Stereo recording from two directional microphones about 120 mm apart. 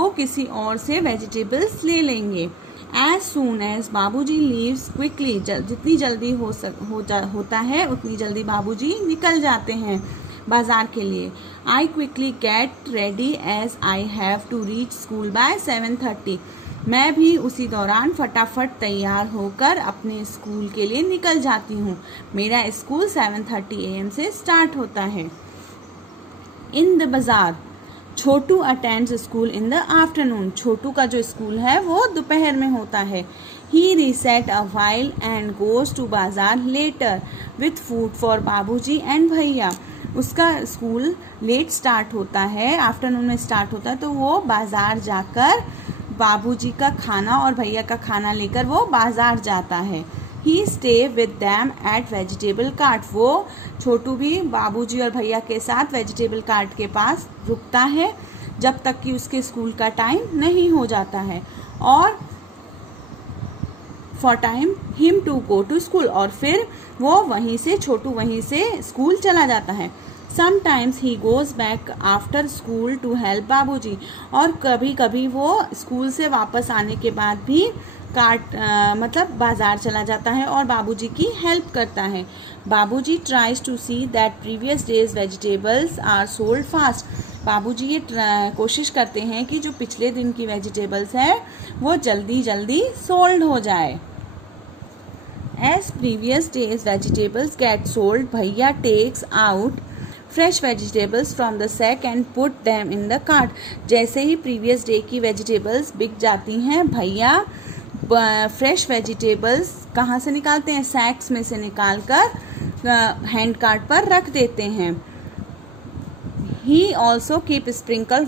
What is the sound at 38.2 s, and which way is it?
A woman's voice, 25° right (ahead or behind).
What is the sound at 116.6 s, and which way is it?
A woman's voice, 30° right (ahead or behind).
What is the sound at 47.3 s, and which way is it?
A woman's voice, 30° right (ahead or behind).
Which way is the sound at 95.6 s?
40° right (ahead or behind).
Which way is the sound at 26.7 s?
35° right (ahead or behind).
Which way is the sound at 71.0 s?
40° right (ahead or behind).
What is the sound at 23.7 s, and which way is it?
A woman's voice, 35° right (ahead or behind).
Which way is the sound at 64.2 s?
40° right (ahead or behind).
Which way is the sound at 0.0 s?
30° right (ahead or behind).